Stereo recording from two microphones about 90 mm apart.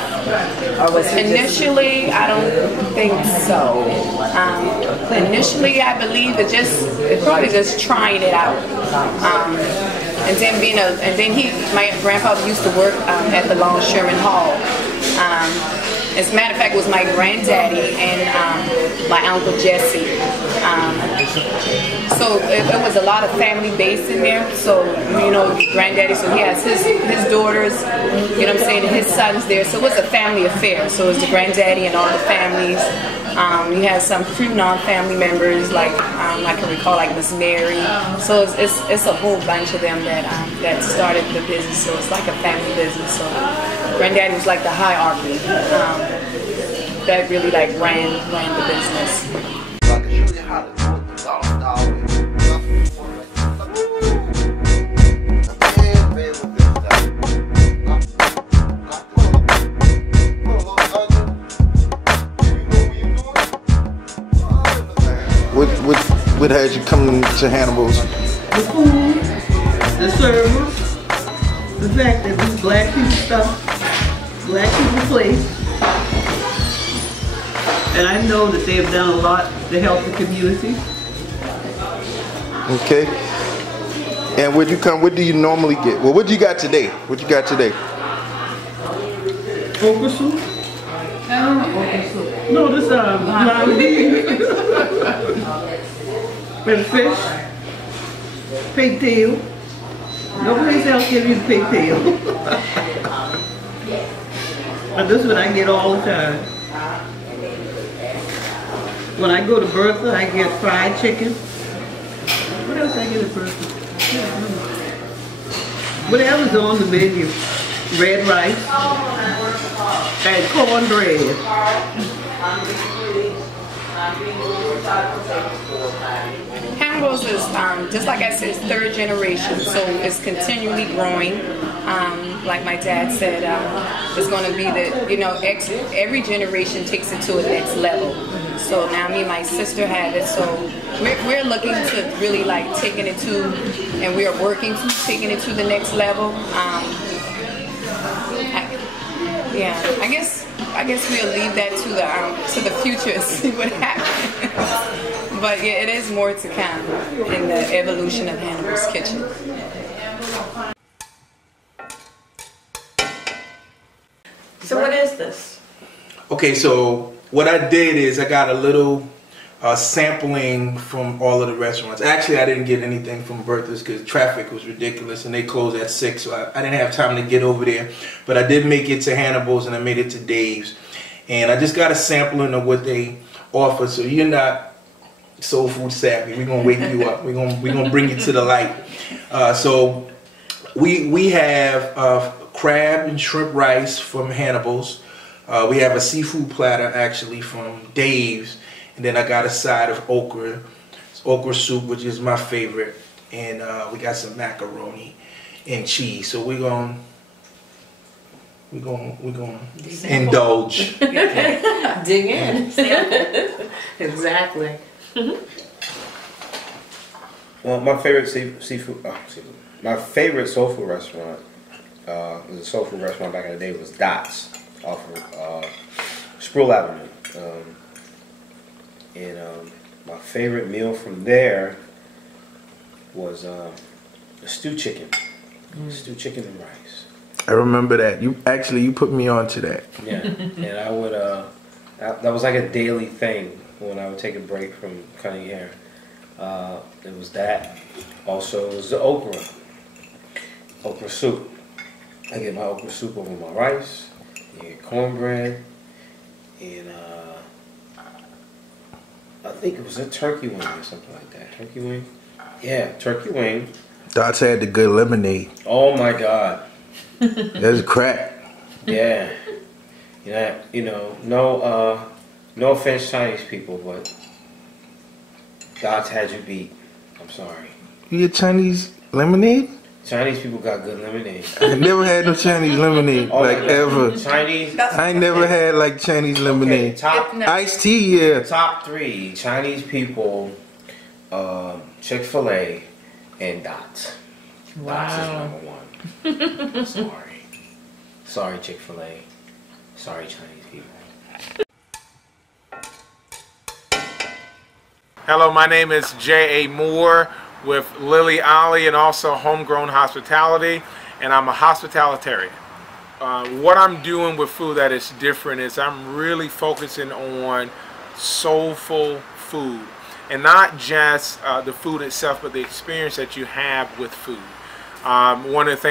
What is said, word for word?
Or was initially, just... I don't think so. Um, initially, I believe it just, it's probably just trying it out. Um, and then being a, and then he, my grandfather used to work um, at the Longshoreman Hall. Um, As a matter of fact, it was my granddaddy and um, my Uncle Jesse. Um, so it, it was a lot of family based in there. So, you know, granddaddy, so he has his, his daughters, you know what I'm saying, and his sons there. So it was a family affair. So it was the granddaddy and all the families. Um, you had some few non-family members, like um, I can recall, like Miss Mary. So it's, it's, it's a whole bunch of them that um, that started the business. So it's like a family business. So granddaddy was like the hierarchy um, that really like ran ran the business. What, what, what had you come to Hannibal's? The food, the service, the fact that this black people stuff, black people place. And I know that they have done a lot to help the community. Okay. And when you come, what do you normally get? Well, what do you got today? What you got today? Okra soup. I don't know okra soup. No, this um, ground beef. And fish, pigtail. No place else gives you pigtail. But this is what I get all the time. When I go to Bertha, I get fried chicken. What else I get at Bertha? Whatever's on the menu. Red rice and cornbread. Hannibal's is, um, just like I said, it's third generation, so it's continually growing. Um, like my dad said, um, it's going to be the, you know, ex every generation takes it to a next level. So now me and my sister have it, so we're, we're looking to really like taking it to, and we are working to taking it to the next level. Um, I, yeah, I guess I guess we'll leave that to the um, to the future and see what happens. But yeah, it is more to come in the evolution of Hannibal's Kitchen. So what is this? Okay, so what I did is I got a little uh, sampling from all of the restaurants. Actually, I didn't get anything from Bertha's because traffic was ridiculous and they closed at six, so I, I didn't have time to get over there. But I did make it to Hannibal's and I made it to Dave's. And I just got a sampling of what they offer, so you're not soul food savvy. We're gonna wake you up. We're gonna we're gonna bring you to the light. Uh, so we we have uh, crab and shrimp rice from Hannibal's. Uh, we have a seafood platter actually from Dave's, and then I got a side of okra, it's okra soup, which is my favorite, and uh, we got some macaroni and cheese. So we're gonna. We're going we're going to indulge. Dig in. Exactly. Well, my favorite sea, seafood, oh, seafood, my favorite soul food restaurant, uh, was a soul food restaurant back in the day, was Dots off of uh, Sproul Avenue. Um, and um, my favorite meal from there was uh, a stew chicken. Mm. Stew chicken and rice. I remember that. You actually you put me on to that. Yeah, and I would uh, that, that was like a daily thing when I would take a break from cutting hair. Uh, it was that. Also, it was the okra, okra soup. I get my okra soup over my rice. You get cornbread, and uh, I think it was a turkey wing or something like that. Turkey wing, yeah, turkey wing. Dots had the good lemonade. Oh my God. That's a crack. Yeah. You know, you know, no uh no offense Chinese people, but Dots had you beat. I'm sorry. You get Chinese lemonade? Chinese people got good lemonade. I never had no Chinese lemonade, oh, like ever. Chinese I ain't never had like Chinese lemonade. Okay, top iced tea, yeah. Top three Chinese people, uh, Chick-fil-A and Dots. Wow. Dots is number one. Sorry. Sorry, Chick-fil-A. Sorry, Chinese people. Hello, my name is J A Moore with Lily Ollie and also Homegrown Hospitality, and I'm a hospitalitarian. Uh, what I'm doing with food that is different is I'm really focusing on soulful food, and not just uh, the food itself, but the experience that you have with food. Um, one of the things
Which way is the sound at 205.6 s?
5° right (ahead or behind).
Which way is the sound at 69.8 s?
5° left (ahead or behind).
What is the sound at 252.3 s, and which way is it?
Speech, 10° left (ahead or behind).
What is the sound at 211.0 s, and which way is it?
A woman's voice, 20° right (ahead or behind).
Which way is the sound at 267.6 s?
25° left (ahead or behind).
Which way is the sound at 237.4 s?
20° left (ahead or behind).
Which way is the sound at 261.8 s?
20° left (ahead or behind).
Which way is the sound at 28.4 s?
15° left (ahead or behind).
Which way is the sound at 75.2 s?
15° left (ahead or behind).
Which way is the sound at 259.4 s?
15° left (ahead or behind).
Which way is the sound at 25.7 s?
10° left (ahead or behind).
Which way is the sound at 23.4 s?
15° left (ahead or behind).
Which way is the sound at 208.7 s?
Centre (ahead or behind).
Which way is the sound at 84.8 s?
5° left (ahead or behind).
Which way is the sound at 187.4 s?
10° right (ahead or behind).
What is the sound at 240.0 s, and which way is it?
Speech, 10° left (ahead or behind).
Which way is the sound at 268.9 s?
10° left (ahead or behind).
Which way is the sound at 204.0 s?
5° right (ahead or behind).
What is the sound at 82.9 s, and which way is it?
Speech, 10° left (ahead or behind).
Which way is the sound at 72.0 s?
5° left (ahead or behind).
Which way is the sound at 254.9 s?
15° left (ahead or behind).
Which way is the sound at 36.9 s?
5° left (ahead or behind).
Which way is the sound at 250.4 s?
10° left (ahead or behind).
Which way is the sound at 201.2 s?
5° right (ahead or behind).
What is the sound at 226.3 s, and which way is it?
Cutlery, 10° left (ahead or behind).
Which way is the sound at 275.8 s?
10° left (ahead or behind).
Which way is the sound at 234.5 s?
10° left (ahead or behind).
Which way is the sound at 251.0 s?
10° left (ahead or behind).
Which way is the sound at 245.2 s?
10° left (ahead or behind).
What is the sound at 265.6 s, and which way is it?
Speech, 10° left (ahead or behind).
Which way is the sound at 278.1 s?
20° left (ahead or behind).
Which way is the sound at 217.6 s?
10° left (ahead or behind).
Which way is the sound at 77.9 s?
10° left (ahead or behind).